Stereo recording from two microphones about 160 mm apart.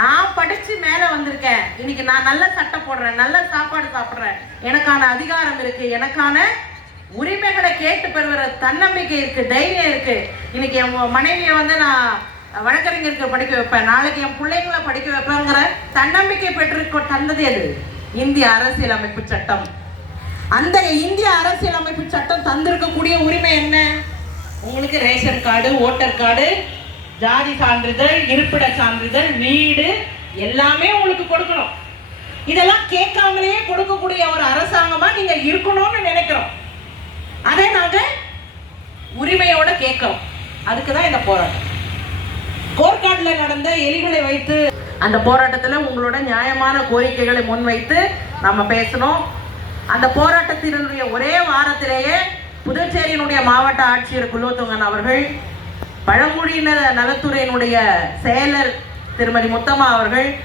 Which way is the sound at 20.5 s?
20° left (ahead or behind).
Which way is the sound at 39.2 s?
30° left (ahead or behind).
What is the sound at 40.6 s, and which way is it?
A woman's voice, 35° left (ahead or behind).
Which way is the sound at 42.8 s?
40° left (ahead or behind).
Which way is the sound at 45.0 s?
15° left (ahead or behind).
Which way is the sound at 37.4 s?
20° left (ahead or behind).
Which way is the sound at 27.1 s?
50° left (ahead or behind).